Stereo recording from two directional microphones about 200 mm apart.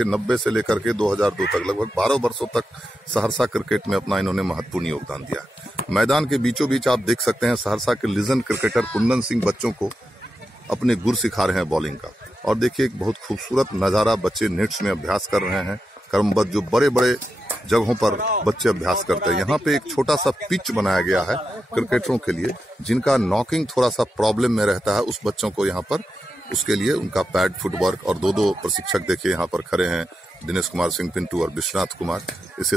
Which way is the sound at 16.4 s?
Centre (ahead or behind).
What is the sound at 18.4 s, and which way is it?
Speech, centre (ahead or behind).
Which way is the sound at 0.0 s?
Centre (ahead or behind).